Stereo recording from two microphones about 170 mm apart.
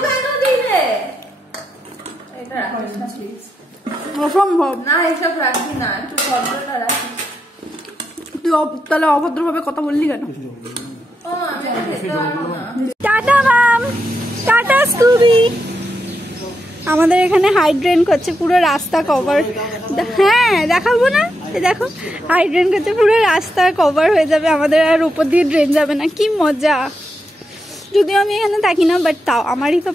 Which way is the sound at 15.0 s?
25° right (ahead or behind).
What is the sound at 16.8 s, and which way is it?
A woman's voice, 10° right (ahead or behind).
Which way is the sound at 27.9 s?
Centre (ahead or behind).